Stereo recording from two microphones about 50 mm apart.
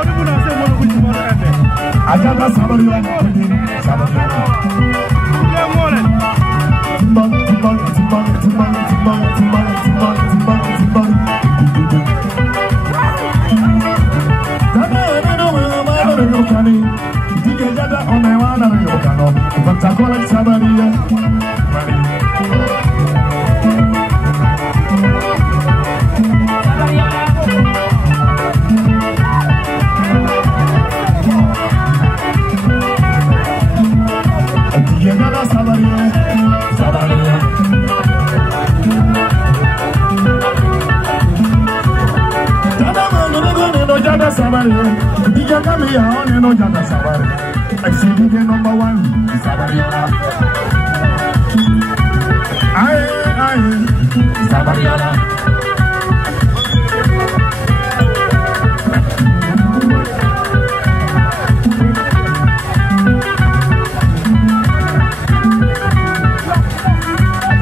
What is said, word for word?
Ajata sabari wa mkudi sabari. Timbang timbang timbang timbang timbang timbang timbang timbang timbang. Jana eno mama eno yokani. Dige jada omewana yokano. Vatakola sabari ya. Sabari, Diga kami ya one no jada sabari. I see Diga number one, sabari. Aye aye, sabari.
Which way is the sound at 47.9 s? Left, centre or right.
Left.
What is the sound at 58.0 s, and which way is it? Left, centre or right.
Music, left.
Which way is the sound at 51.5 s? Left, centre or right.
Left.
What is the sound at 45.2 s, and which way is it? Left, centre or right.
Speech, left.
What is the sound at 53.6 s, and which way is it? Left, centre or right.
Music, left.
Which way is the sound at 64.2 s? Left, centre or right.
Left.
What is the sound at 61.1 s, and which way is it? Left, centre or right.
Music, left.